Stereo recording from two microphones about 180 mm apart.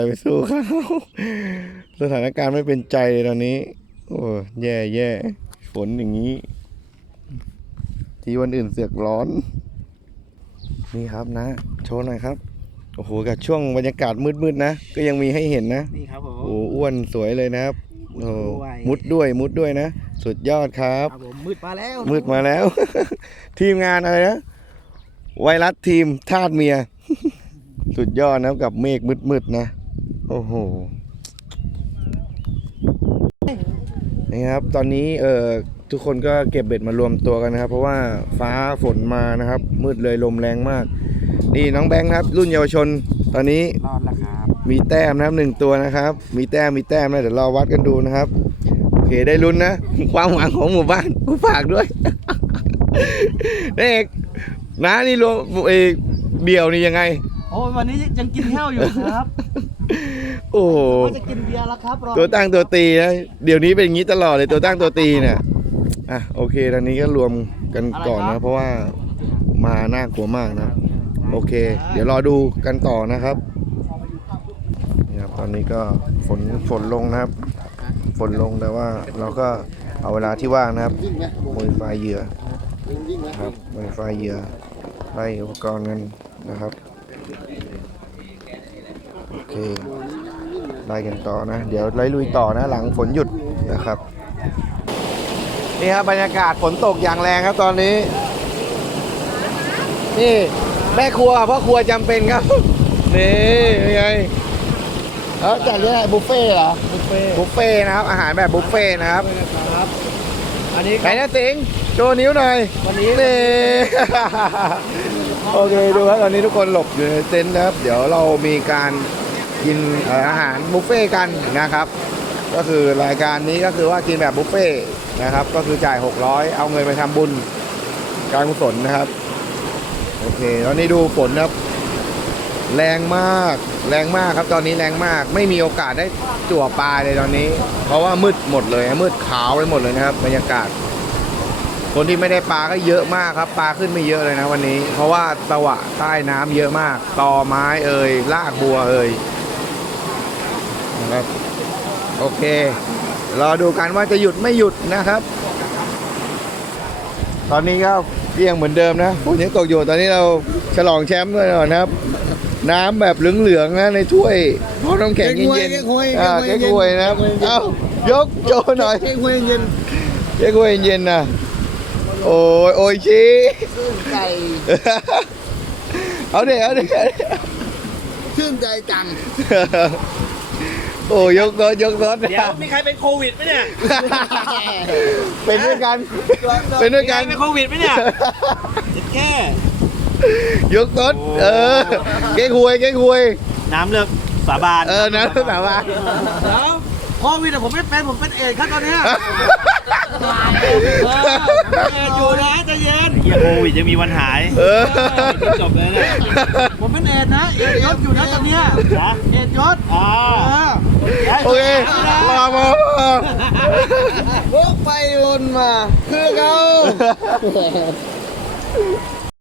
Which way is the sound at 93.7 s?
5° right (ahead or behind).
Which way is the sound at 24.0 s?
10° left (ahead or behind).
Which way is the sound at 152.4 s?
Centre (ahead or behind).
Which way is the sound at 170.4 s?
Centre (ahead or behind).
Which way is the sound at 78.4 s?
Centre (ahead or behind).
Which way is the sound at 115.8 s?
10° left (ahead or behind).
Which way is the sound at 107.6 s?
Centre (ahead or behind).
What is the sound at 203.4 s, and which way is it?
Speech, centre (ahead or behind).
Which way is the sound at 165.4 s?
65° left (ahead or behind).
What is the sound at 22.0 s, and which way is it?
Speech, 5° left (ahead or behind).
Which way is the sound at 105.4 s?
15° left (ahead or behind).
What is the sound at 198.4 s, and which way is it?
Speech, 15° right (ahead or behind).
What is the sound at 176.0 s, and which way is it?
Speech, centre (ahead or behind).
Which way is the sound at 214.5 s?
60° left (ahead or behind).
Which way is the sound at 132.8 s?
5° left (ahead or behind).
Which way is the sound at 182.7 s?
60° right (ahead or behind).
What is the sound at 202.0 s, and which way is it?
Speech, 35° right (ahead or behind).